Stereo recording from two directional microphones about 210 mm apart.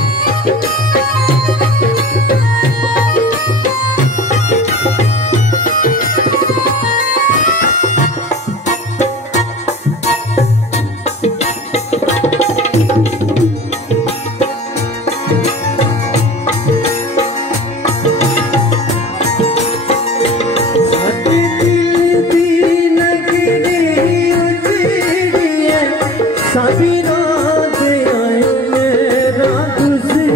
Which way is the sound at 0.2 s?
45° left (ahead or behind).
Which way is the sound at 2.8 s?
40° left (ahead or behind).